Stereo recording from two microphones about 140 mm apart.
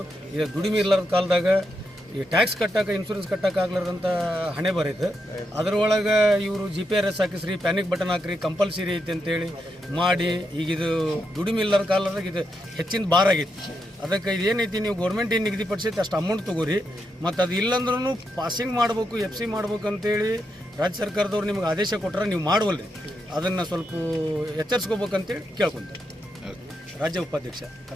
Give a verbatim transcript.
ಈಗ ದುಡಿಮೆ ಇರ್ಲಾರದ ಕಾಲದಾಗ ಈ ಟ್ಯಾಕ್ಸ್ ಕಟ್ಟಕ್ಕೆ ಇನ್ಶೂರೆನ್ಸ್ ಕಟ್ಟಕ್ಕೆ ಆಗ್ಲಾರ್ದಂಥ ಹಣೆ ಬರೈತೆ. ಅದರೊಳಗೆ ಇವರು G P R S ಹಾಕಿಸ್ರಿ, panic button ಹಾಕ್ರಿ, ಕಂಪಲ್ಸರಿ ಐತಿ ಅಂತೇಳಿ ಮಾಡಿ ಈಗ ಇದು ದುಡಿಮೆ ಇಲ್ಲರ ಕಾಲದಾಗ ಇದು ಹೆಚ್ಚಿನ ಭಾರ ಆಗೈತಿ. ಅದಕ್ಕೆ ಇದು ಏನೈತಿ, ನೀವು ಗೌರ್ಮೆಂಟ್ ಏನು ನಿಗದಿಪಡಿಸೈತಿ ಅಷ್ಟು ಅಮೌಂಟ್ ತೊಗೋರಿ, ಮತ್ತು ಅದು ಇಲ್ಲಾಂದ್ರೂ ಪಾಸಿಂಗ್ ಮಾಡಬೇಕು, ಎಫ್ ಸಿ ಮಾಡ್ಬೇಕು ಅಂತೇಳಿ ರಾಜ್ಯ ಸರ್ಕಾರದವ್ರು ನಿಮ್ಗೆ ಆದೇಶ ಕೊಟ್ಟರೆ ನೀವು ಮಾಡುವಲ್ರಿ. ಅದನ್ನು ಸ್ವಲ್ಪ ಎಚ್ಚರಿಸ್ಕೋಬೇಕಂತೇಳಿ ಕೇಳ್ಕೊಂತೀವಿ. ರಾಜ್ಯ ಉಪಾಧ್ಯಕ್ಷ.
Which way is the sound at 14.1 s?
30° right (ahead or behind).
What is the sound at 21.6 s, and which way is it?
Speech, 30° right (ahead or behind).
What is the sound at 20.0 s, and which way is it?
Speech, 25° right (ahead or behind).